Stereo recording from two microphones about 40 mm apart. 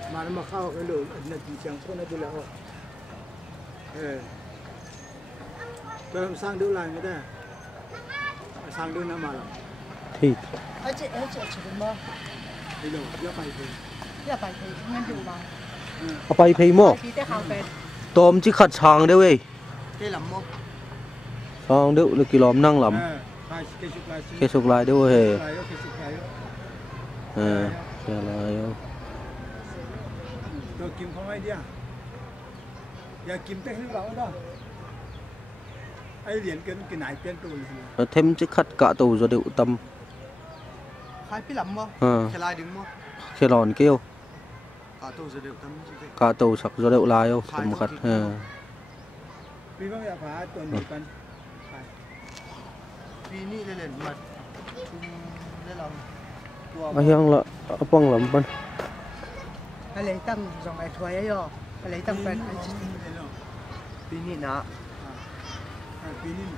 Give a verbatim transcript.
มามาเข้ากันเลยนาทีจังคนนั้นดูแลเออเริ่มสร้างดูแลไม่ได้สร้างดูน้ำมาแล้วที่ไอ้เจ๊ไอ้เจ๊ชิมมั้ยไอ้โหย่าไปเพย์ย่าไปเพย์งั้นอยู่บ้างเอาไปเพย์มั้งตัวมันจะขัดช่างได้เว้ยcái lắm không? Không được được cái lắm năng lắm. Cái sụp lại đâu hề. À, cái lại đâu. Tôi kiếm không ai đi à? Giờ kiếm tay nước lẩu đó. Ai liền cái cái này trên tủ. Thêm chiếc khát cả tủ rồi đều tâm. Hai cái lắm không? Cái lại đứng không? Cái lòn kêu. Cả tủ rồi đều tâm. Cả tủ sặc rồi đều lại đâu. Tâm khát. À. Vì vậy là phải tuần này cần vì ní lên lên mặt lên lòng anh hăng là bông lắm bên anh lấy tăng dòng bài thuế ấy rồi anh lấy tăng bên vì ní nọ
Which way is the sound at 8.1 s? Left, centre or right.
Right.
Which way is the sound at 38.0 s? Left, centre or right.
Centre.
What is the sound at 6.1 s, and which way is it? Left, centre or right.
Speech, right.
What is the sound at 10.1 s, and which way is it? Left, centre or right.
Speech, centre.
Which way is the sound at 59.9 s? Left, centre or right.
Centre.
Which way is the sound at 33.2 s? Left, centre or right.
Right.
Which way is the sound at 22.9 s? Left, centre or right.
Right.